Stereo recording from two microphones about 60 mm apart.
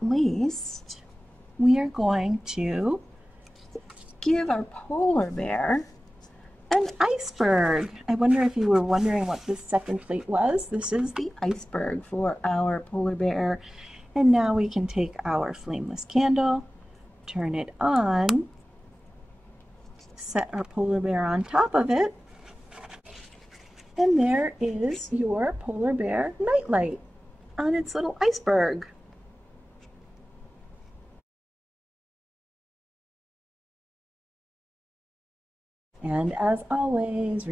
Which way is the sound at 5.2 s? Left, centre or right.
Centre.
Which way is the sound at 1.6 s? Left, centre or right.
Centre.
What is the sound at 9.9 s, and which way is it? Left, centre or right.
Speech, right.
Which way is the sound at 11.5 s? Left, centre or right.
Left.